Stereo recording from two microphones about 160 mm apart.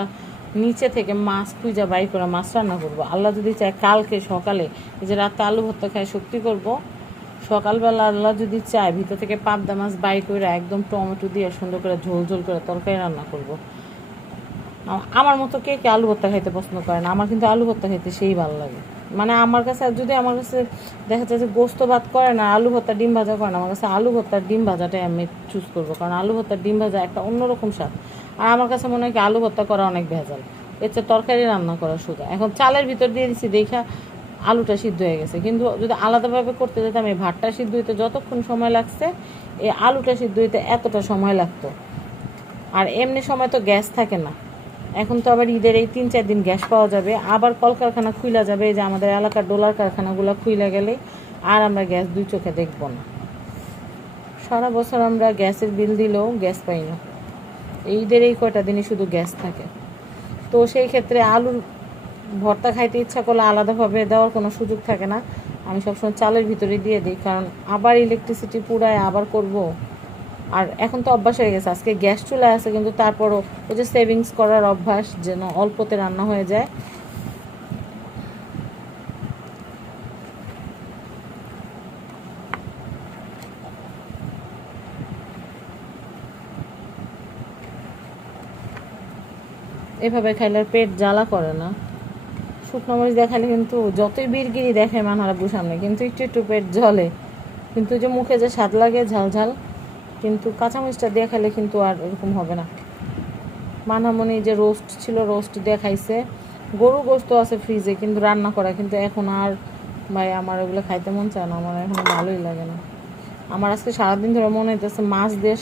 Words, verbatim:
নিচে থেকে মাছ খুঁজা বাই করে মাছ রান্না করবো। আল্লাহ যদি চায় কালকে সকালে, এই যে রাতে আলু ভর্তা খায় শক্তি করব, সকালবেলা আল্লাহ যদি চায় ভিতর থেকে পাবদা মাছ বাই করে একদম টমেটো দিয়ে সুন্দর করে ঝোল ঝোল করে তরকারি রান্না করব। আমার মতো কে কে আলু ভর্তা খাইতে পছন্দ করে না, আমার কিন্তু আলু ভর্তা খাইতে সেই ভালো লাগে। মানে আমার কাছে যদি আমার কাছে দেখা যায় যে গোস্ত ভাত করে না, আলু ভর্তা ডিম ভাজা করে না, আমার কাছে আলু ভর্তার ডিম ভাজাটাই আমি চুজ করবো, কারণ আলু ভর্তার ডিম ভাজা একটা অন্যরকম স্বাদ। আর আমার কাছে মনে হয় কি আলু ভর্তা করা অনেক ভেজাল, এর চেয়ে তরকারি রান্না করা সোজা। এখন চালের ভিতর দিয়ে দিচ্ছি দেখা আলুটা সিদ্ধ হয়ে গেছে, কিন্তু যদি আলাদাভাবে করতে যেতাম এই ভাতটা সিদ্ধ হইতে যতক্ষণ সময় লাগছে এই আলুটা সিদ্ধ হইতে এতটা সময় লাগতো। আর এমনি সময় তো গ্যাস থাকে না, এখন তো আবার ঈদের এই তিন চার দিন গ্যাস পাওয়া যাবে, আবার কলকারখানা খুইলা যাবে, যে আমাদের এলাকার ডোলার কারখানাগুলো খুইলা গেলে আর আমরা গ্যাস দুই চোখে দেখব না। সারা বছর আমরা গ্যাসের বিল দিলেও গ্যাস পাই না, ঈদের এই কয়টা দিনই শুধু গ্যাস থাকে। তো সেই ক্ষেত্রে আলুর ভর্তা খাইতে ইচ্ছা করলে আলাদাভাবে দেওয়ার কোনো সুযোগ থাকে না, আমি সবসময় চালের ভিতরে দিয়ে দিই, কারণ আবার ইলেকট্রিসিটি পুরায় আবার করব। আর এখন তো অভ্যাস হয়ে গেছে, আজকে গ্যাস চুলা আছে কিন্তু তারপরও ওই যে সেভিংস করার অভ্যাস, যেন অল্পতে রান্না হয়ে যায়। এভাবে খাইলে পেট জ্বালা করে না। শুকনো মরিচ দেখালে কিন্তু যতই বীরগিরি দেখায় মানহারাবুর সামনে কিন্তু একটু একটু পেট জ্বলে, কিন্তু যে মুখে যে স্বাদ লাগে ঝাল ঝাল, কিন্তু কাঁচামরিচটা দিয়ে খাইলে কিন্তু আর এরকম হবে না। মানামনি যে রোস্ট ছিল রোস্ট দিয়ে খাইছে, গরু গোস্ত আছে ফ্রিজে কিন্তু রান্না করা, কিন্তু এখন আর ভাই আমার ওগুলো খাইতে মন চায় না, আমার এখন ভালোই লাগে না। আমার আজকে সারাদিন ধরে মনে হইতেছে মাছ দিয়ে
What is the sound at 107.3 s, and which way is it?
A woman's voice, 25° right (ahead or behind).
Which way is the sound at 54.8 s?
20° right (ahead or behind).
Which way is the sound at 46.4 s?
15° right (ahead or behind).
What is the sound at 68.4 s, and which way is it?
Speech, 20° right (ahead or behind).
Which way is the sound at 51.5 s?
15° right (ahead or behind).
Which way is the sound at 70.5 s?
20° right (ahead or behind).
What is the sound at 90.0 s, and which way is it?
Speech, 75° right (ahead or behind).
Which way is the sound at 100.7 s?
20° right (ahead or behind).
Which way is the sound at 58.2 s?
20° right (ahead or behind).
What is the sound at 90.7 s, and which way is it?
Speech, 10° right (ahead or behind).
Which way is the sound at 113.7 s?
20° right (ahead or behind).